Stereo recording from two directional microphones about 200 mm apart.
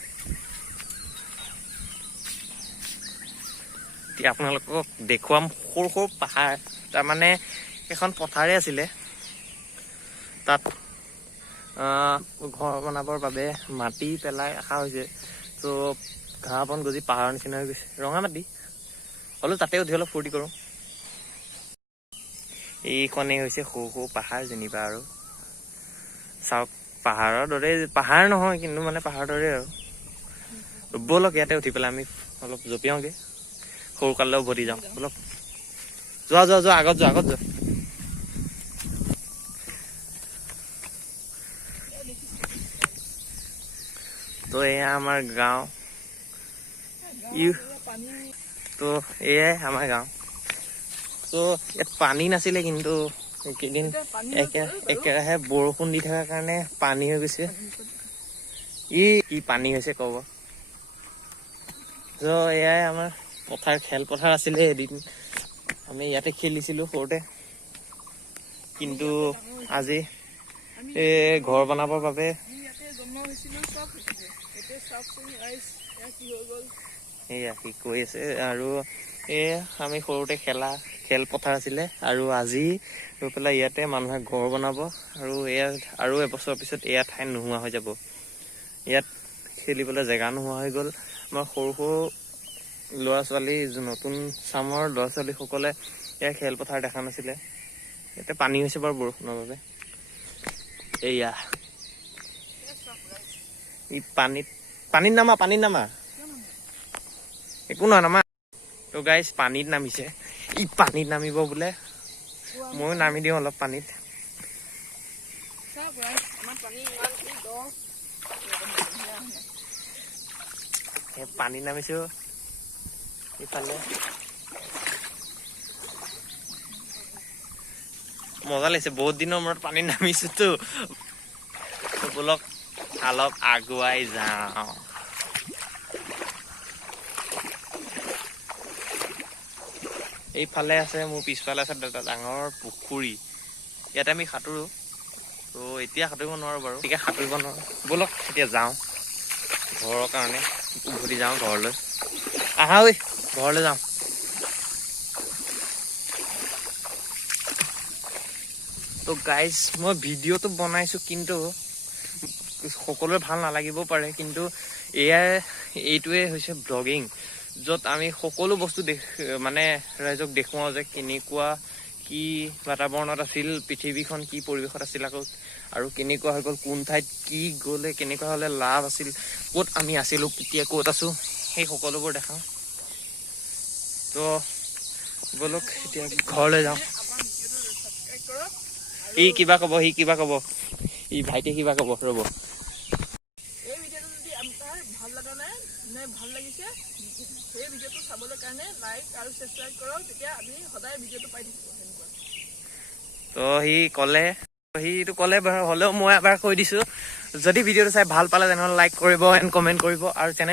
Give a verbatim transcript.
এতিয়া আপোনালোকক দেখুৱাম সৰু সৰু পাহাৰ। তাৰমানে এখন পথাৰে আছিলে, তাত ঘৰ বনাবৰ বাবে মাটি পেলাই ৰখা হৈছে। ত' ঘাঁহ বন গজি পাহাৰৰ নিচিনা হৈ গৈছে, ৰঙা মাটি হ'লেও তাতে উঠি অলপ ফূৰ্তি কৰোঁ। এইখনেই হৈছে সৰু সৰু পাহাৰ যেনিবা আৰু চাওক, পাহাৰৰ দৰে পাহাৰ নহয় কিন্তু মানে পাহাৰৰ দৰে আৰু। ব'লক ইয়াতে উঠি পেলাই আমি অলপ জঁপিয়াওঁগৈ, সৰু কাললৈ উভতি যাওঁ। অলপ যোৱা যোৱা যোৱা আগত যোৱা আগত যোৱা। তো এয়া আমাৰ গাঁও, ইউ তো এয়াই আমাৰ গাঁও। তো ইয়াত পানী নাছিলে, কিন্তু এইকেইদিন একেৰাহে বৰষুণ দি থকাৰ কাৰণে পানী হৈ গৈছে। ই কি পানী হৈছে ক'ব। তো এয়াই আমাৰ পথাৰ, খেলপথাৰ আছিলে। এদিন আমি ইয়াতে খেলিছিলোঁ সৰুতে, কিন্তু আজি এই ঘৰ বনাবৰ বাবে এয়া সি কৈ আছে। আৰু এই আমি সৰুতে খেলা খেলপথাৰ আছিলে, আৰু আজি গৈ পেলাই ইয়াতে মানুহে ঘৰ বনাব, আৰু এয়া আৰু এবছৰৰ পিছত এয়া ঠাই নোহোৱা হৈ যাব। ইয়াত খেলিবলৈ জেগা নোহোৱা হৈ গ'ল। আমাৰ সৰু সৰু ল'ৰা ছোৱালী, নতুন চামৰ ল'ৰা ছোৱালীসকলে ইয়াৰ খেলপথাৰ দেখা নাছিলে। ইয়াতে পানী হৈছে বাৰু বৰষুণৰ বাবে। এয়া ই পানীত পানীত নামা পানীত নামা একো নহয় নামা। তো গাইজ পানীত নামিছে, ই পানীত নামিব বোলে। ময়ো নামি দিওঁ অলপ পানীত। পানীত নামিছো ইফালে, মজা লাগিছে। বহুত দিনৰ মূৰত পানীত নামিছো তো বলক অলপ আগুৱাই যাওঁ। এইফালে আছে, মোৰ পিছফালে আছে এটা ডাঙৰ পুখুৰী। ইয়াতে আমি সাঁতোৰো। তো এতিয়া সাঁতুৰিব নোৱাৰো বাৰু, এতিয়া সাঁতুৰিব নোৱাৰো। বলক এতিয়া যাওঁ ঘৰৰ কাৰণে, উভতি যাওঁ ঘৰলৈ। আহা ঐ ঘৰলৈ যাওঁ। তো গাইজ মই ভিডিঅ'টো বনাইছো, কিন্তু সকলোৱে ভাল নালাগিবও পাৰে, কিন্তু এয়াই এইটোৱে হৈছে ব্লগিং, য'ত আমি সকলো বস্তু দেখ মানে ৰাইজক দেখুৱাওঁ যে কেনেকুৱা কি বাতাবৰণত আছিল, পৃথিৱীখন কি পৰিৱেশত আছিল, আকৌ আৰু কেনেকুৱা হৈ গ'ল, কোন ঠাইত কি গ'লে কেনেকুৱা হ'লে লাভ আছিল, ক'ত আমি আছিলোঁ, কেতিয়া ক'ত আছোঁ, সেই সকলোবোৰ দেখাওঁ। তো বলক এতিয়া ঘৰলৈ যাওঁ। ই কিবা ক'ব, সি কিবা ক'ব, ই ভাইটিয়ে কিবা ক'ব, ৰ'ব। এই ভিডিঅ'টো যদি আপোনাৰ ভাল লগা নাই নে ভাল লাগিছে, সেই ভিডিঅ'টো চাবলৈ কাৰণে লাইক আৰু সাবস্ক্ৰাইব কৰক, তেতিয়া আমি সদায় ভিডিঅ'টো পাই থাকিব। তো সি ক'লে, সিটো ক'লে হ'লেও মই এবাৰ কৈ দিছোঁ, যদি ভিডিঅ'টো চাই ভাল পালে তেনেহ'লে লাইক কৰিব এণ্ড কমেণ্ট কৰিব, আৰু চেনেল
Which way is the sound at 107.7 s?
15° left (ahead or behind).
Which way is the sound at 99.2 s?
20° right (ahead or behind).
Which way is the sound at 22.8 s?
5° right (ahead or behind).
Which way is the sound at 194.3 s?
10° right (ahead or behind).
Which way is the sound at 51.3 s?
20° right (ahead or behind).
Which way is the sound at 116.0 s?
10° right (ahead or behind).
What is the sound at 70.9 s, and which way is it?
Speech, 10° right (ahead or behind).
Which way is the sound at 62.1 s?
15° right (ahead or behind).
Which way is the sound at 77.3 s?
10° right (ahead or behind).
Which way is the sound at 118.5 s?
10° right (ahead or behind).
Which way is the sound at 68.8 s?
10° right (ahead or behind).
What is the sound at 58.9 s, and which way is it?
Speech, 15° right (ahead or behind).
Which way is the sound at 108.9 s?
5° right (ahead or behind).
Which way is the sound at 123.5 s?
20° left (ahead or behind).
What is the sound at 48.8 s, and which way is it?
Speech, 10° right (ahead or behind).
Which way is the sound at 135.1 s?
15° right (ahead or behind).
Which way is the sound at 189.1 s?
25° right (ahead or behind).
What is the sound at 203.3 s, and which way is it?
Speech, 10° right (ahead or behind).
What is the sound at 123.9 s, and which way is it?
Boat, 5° left (ahead or behind).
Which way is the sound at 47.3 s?
15° right (ahead or behind).